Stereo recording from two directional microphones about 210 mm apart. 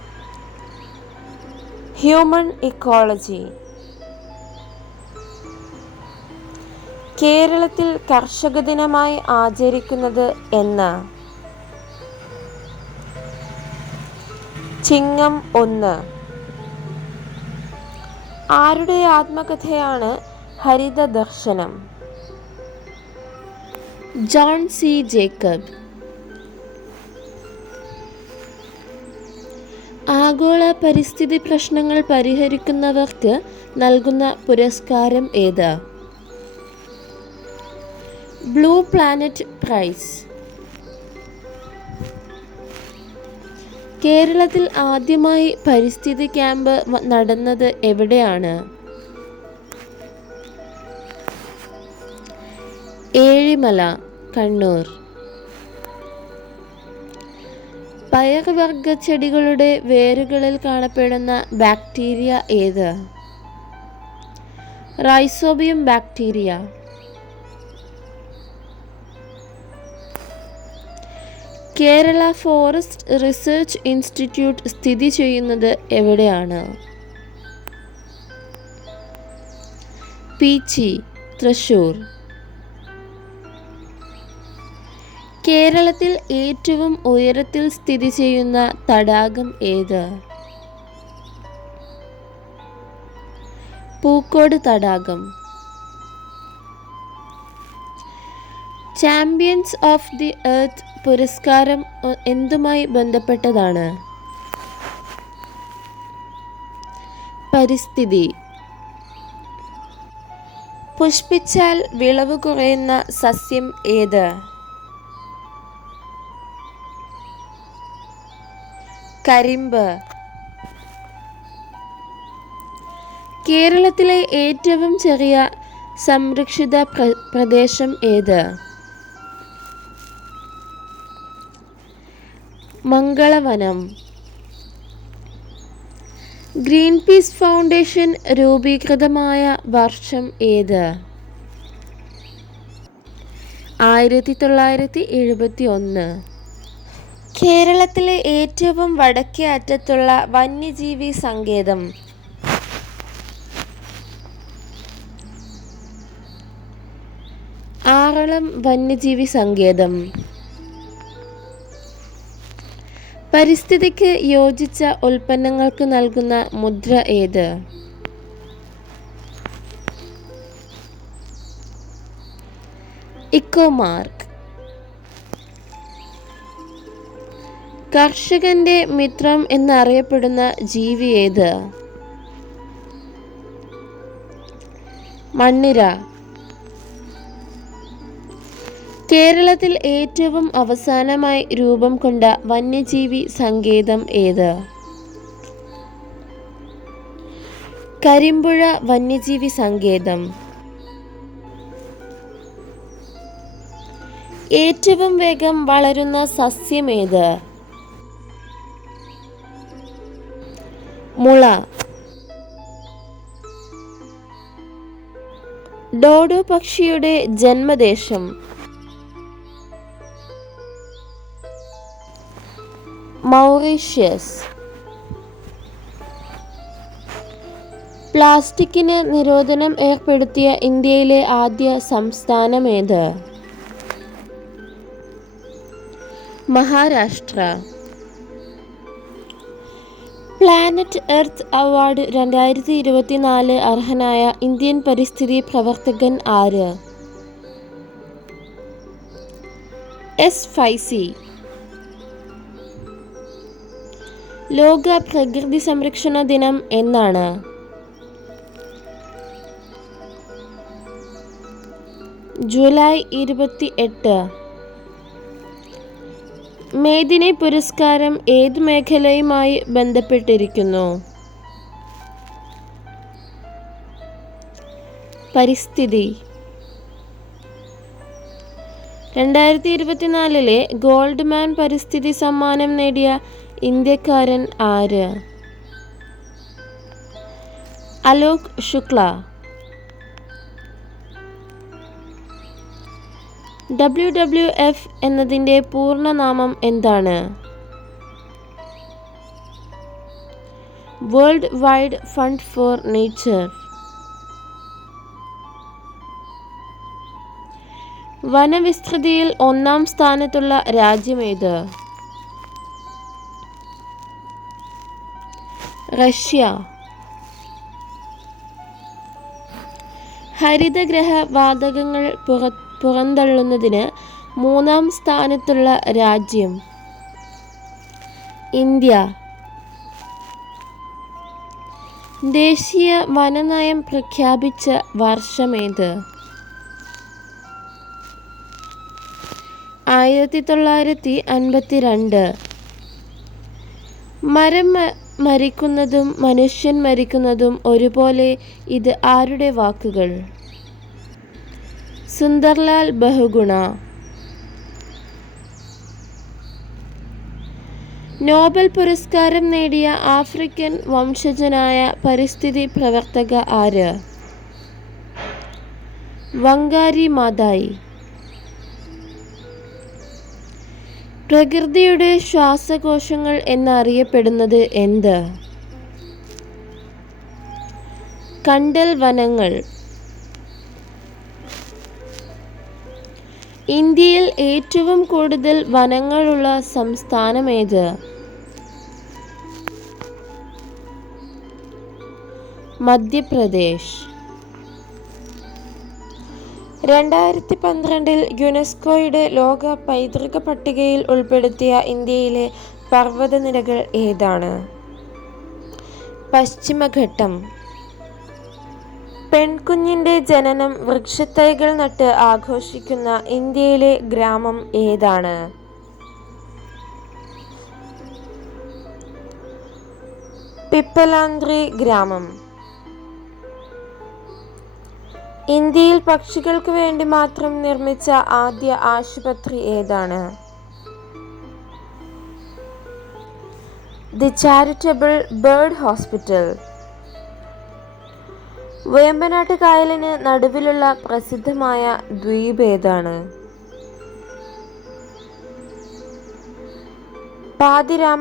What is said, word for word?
Human ecology. കേരളത്തിൽ കർഷക ദിനമായി ആചരിക്കുന്നത് എന്ന്? ചിങ്ങം ഒന്ന്. ആരുടെ ആത്മകഥയാണ് ഹരിത ദർശനം? John C Jacob. ആഗോള പരിസ്ഥിതി പ്രശ്നങ്ങൾ പരിഹരിക്കുന്നവർക്ക് നൽകുന്ന പുരസ്കാരം ഏത്? Blue planet price. കേരളത്തിൽ ആദ്യമായി പരിസ്ഥിതി ക്യാമ്പ് നടന്നത് എവിടെയാണ്? ഏഴിമല, കണ്ണൂർ. പയർവർഗ ചെടികളുടെ വേരുകളിൽ കാണപ്പെടുന്ന ബാക്ടീരിയ ഏത്? Rhizobium bacteria. Kerala forest research institute സ്ഥിതി ചെയ്യുന്നത് എവിടെയാണ്? പീച്ചി, തൃശൂർ. കേരളത്തിൽ ഏറ്റവും ഉയരത്തിൽ സ്ഥിതി ചെയ്യുന്ന തടാകം ഏത്? പൂക്കോട് തടാകം. ചാമ്പ്യൻസ് ഓഫ് ദി എർത്ത് പുരസ്കാരം എന്തുമായി ബന്ധപ്പെട്ടതാണ്? പരിസ്ഥിതി. പുഷ്പിച്ചാൽ വിളവ് കുറയുന്ന സസ്യം ഏത്? കരിമ്പ്. കേരളത്തിലെ ഏറ്റവും ചെറിയ സംരക്ഷിത പ്ര പ്രദേശം ഏത്? മംഗളവനം. ഗ്രീൻ പീസ് ഫൗണ്ടേഷൻ രൂപീകൃതമായ വർഷം ഏത്? ആയിരത്തി തൊള്ളായിരത്തി എഴുപത്തി ഒന്ന്. കേരളത്തിലെ ഏറ്റവും വടക്കേ അറ്റത്തുള്ള വന്യജീവി സങ്കേതം? ആറളം വന്യജീവി സങ്കേതം. പരിസ്ഥിതിക്ക് യോജിച്ച ഉൽപ്പന്നങ്ങൾക്ക് നൽകുന്ന മുദ്ര ഏത്? ഇക്കോമാർക്ക്. കർഷകന്റെ മിത്രം എന്നറിയപ്പെടുന്ന ജീവി ഏത്? മണ്ണിര. കേരളത്തിൽ ഏറ്റവും അവസാനമായി രൂപം കൊണ്ട വന്യജീവി സങ്കേതം ഏത്? കരിമ്പുഴ വന്യജീവി സങ്കേതം. ഏറ്റവും വേഗം വളരുന്ന സസ്യം ഏത്? മുള. ഡോഡോ പക്ഷിയുടെ ജന്മദേശം? മൗറീഷ്യസ്. പ്ലാസ്റ്റിക്കിന് നിരോധനം ഏർപ്പെടുത്തിയ ഇന്ത്യയിലെ ആദ്യ സംസ്ഥാനം ഏത്? മഹാരാഷ്ട്ര. പ്ലാനറ്റ് എർത്ത് അവാർഡ് രണ്ടായിരത്തി ഇരുപത്തിനാല് അർഹനായ ഇന്ത്യൻ പരിസ്ഥിതി പ്രവർത്തകൻ ആര്? എസ് ഫൈസി. ലോക പ്രകൃതി സംരക്ഷണ ദിനം എന്നാണ്? ജൂലൈ ഇരുപത്തി എട്ട്. മേദിനി പുരസ്കാരം ഏത് മേഖലയുമായി ബന്ധപ്പെട്ടിരിക്കുന്നു? പരിസ്ഥിതി. രണ്ടായിരത്തി ഇരുപത്തിനാലിലെ ഗോൾഡ്മാൻ പരിസ്ഥിതി സമ്മാനം നേടിയ ഇന്ത്യക്കാരൻ ആര്? Alok Shukla. W W F എന്നതിൻ്റെ പൂർണ്ണനാമം എന്താണ്? World wide fund four nature. വനവിസ്തൃതിയിൽ ഒന്നാം സ്ഥാനത്തുള്ള രാജ്യമേത്? റഷ്യ. ഹരിതഗ്രഹ വാതകങ്ങൾ പുറ പുറന്തള്ളുന്നതിന് മൂന്നാം സ്ഥാനത്തുള്ള രാജ്യം? ഇന്ത്യ. ദേശീയ വനനയം പ്രഖ്യാപിച്ച വർഷമേത്? ആയിരത്തി തൊള്ളായിരത്തി അൻപത്തി രണ്ട്. മരം മരിക്കുന്നതും മനുഷ്യൻ മരിക്കുന്നതും ഒരുപോലെ, ഇത് ആരുടെ വാക്കുകൾ? സുന്ദർലാൽ ബഹുഗുണ. നോബൽ പുരസ്കാരം നേടിയ ആഫ്രിക്കൻ വംശജനായ പരിസ്ഥിതി പ്രവർത്തക ആര്? വങ്കാരി മാതായി. പ്രകൃതിയുടെ ശ്വാസകോശങ്ങൾ എന്നറിയപ്പെടുന്നത് എന്ത്? കണ്ടൽ വനങ്ങൾ. ഇന്ത്യയിൽ ഏറ്റവും കൂടുതൽ വനങ്ങളുള്ള സംസ്ഥാനമേത്? മധ്യപ്രദേശ്. രണ്ടായിരത്തി പന്ത്രണ്ടിൽ യുനെസ്കോയുടെ ലോക പൈതൃക പട്ടികയിൽ ഉൾപ്പെടുത്തിയ ഇന്ത്യയിലെ പർവ്വതനിരകൾ ഏതാണ്? പശ്ചിമഘട്ടം. പെൺകുഞ്ഞിൻ്റെ ജനനം വൃക്ഷത്തൈകൾ നട്ട് ആഘോഷിക്കുന്ന ഇന്ത്യയിലെ ഗ്രാമം ഏതാണ്? പിപ്പലാന്ത്രി ഗ്രാമം. ഇന്ത്യയിൽ പക്ഷികൾക്ക് വേണ്ടി മാത്രം നിർമ്മിച്ച ആദ്യ ആശുപത്രി ഏതാണ്? The charitable bird hospital. Vembanad കായലിന് നടുവിലുള്ള പ്രസിദ്ധമായ ദ്വീപ് ഏതാണ്? പാതിരാമ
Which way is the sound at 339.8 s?
35° left (ahead or behind).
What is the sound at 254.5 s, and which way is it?
Speech, 30° left (ahead or behind).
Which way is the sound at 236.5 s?
40° left (ahead or behind).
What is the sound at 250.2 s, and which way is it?
Speech, 30° left (ahead or behind).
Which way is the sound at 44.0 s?
35° left (ahead or behind).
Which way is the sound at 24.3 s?
40° left (ahead or behind).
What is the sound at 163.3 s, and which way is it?
Speech, 40° left (ahead or behind).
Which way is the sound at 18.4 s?
25° left (ahead or behind).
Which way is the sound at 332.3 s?
35° left (ahead or behind).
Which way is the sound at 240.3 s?
30° left (ahead or behind).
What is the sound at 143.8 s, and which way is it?
Speech, 45° left (ahead or behind).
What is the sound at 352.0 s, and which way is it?
Speech, 30° left (ahead or behind).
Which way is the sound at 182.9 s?
Centre (ahead or behind).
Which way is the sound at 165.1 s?
40° left (ahead or behind).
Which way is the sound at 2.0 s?
25° left (ahead or behind).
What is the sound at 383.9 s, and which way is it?
Music, 30° left (ahead or behind).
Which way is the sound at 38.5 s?
45° left (ahead or behind).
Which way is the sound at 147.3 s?
30° left (ahead or behind).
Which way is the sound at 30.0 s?
35° left (ahead or behind).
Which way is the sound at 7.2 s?
30° left (ahead or behind).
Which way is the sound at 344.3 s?
35° left (ahead or behind).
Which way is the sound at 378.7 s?
30° left (ahead or behind).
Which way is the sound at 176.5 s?
Centre (ahead or behind).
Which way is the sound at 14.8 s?
25° left (ahead or behind).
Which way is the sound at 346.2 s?
30° left (ahead or behind).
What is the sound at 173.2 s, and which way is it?
Speech, 45° left (ahead or behind).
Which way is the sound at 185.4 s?
40° left (ahead or behind).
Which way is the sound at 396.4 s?
35° left (ahead or behind).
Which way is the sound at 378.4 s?
35° left (ahead or behind).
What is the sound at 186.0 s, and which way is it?
Music, centre (ahead or behind).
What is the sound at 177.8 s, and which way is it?
Speech, 40° left (ahead or behind).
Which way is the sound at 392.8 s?
30° left (ahead or behind).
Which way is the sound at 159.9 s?
Centre (ahead or behind).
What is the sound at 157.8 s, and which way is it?
A woman's voice, 40° left (ahead or behind).